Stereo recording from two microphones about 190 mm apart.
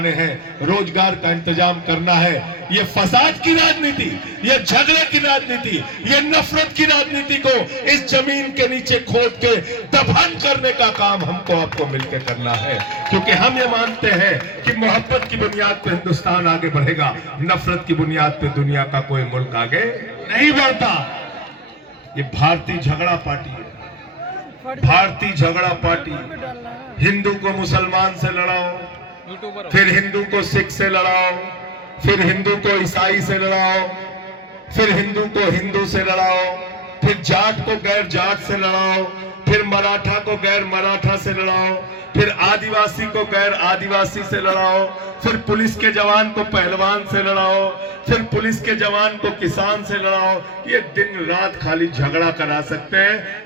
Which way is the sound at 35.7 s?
60° right (ahead or behind).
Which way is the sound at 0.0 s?
50° right (ahead or behind).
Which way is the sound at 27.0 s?
60° right (ahead or behind).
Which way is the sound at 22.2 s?
60° right (ahead or behind).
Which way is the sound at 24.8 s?
65° right (ahead or behind).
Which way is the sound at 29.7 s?
60° right (ahead or behind).